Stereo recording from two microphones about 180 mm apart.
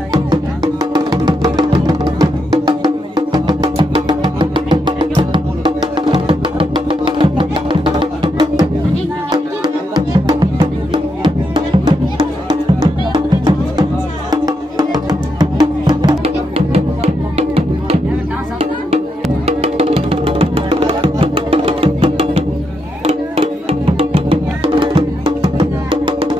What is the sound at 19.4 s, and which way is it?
Music, 35° right (ahead or behind).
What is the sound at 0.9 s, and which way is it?
Music, 25° right (ahead or behind).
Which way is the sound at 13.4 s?
25° right (ahead or behind).